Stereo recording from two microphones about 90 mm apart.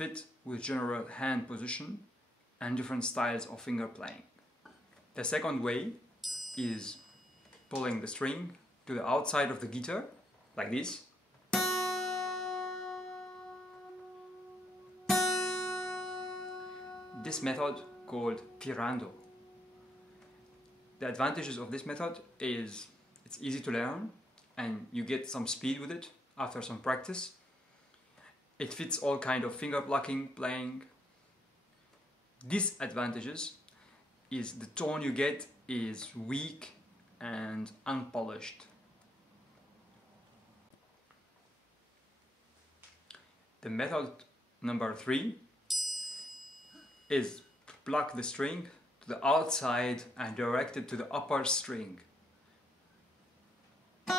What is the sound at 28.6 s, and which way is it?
Speech, 10° left (ahead or behind).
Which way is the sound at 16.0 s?
5° left (ahead or behind).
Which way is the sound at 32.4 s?
10° left (ahead or behind).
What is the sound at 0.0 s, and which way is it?
Speech, 10° left (ahead or behind).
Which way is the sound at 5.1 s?
10° left (ahead or behind).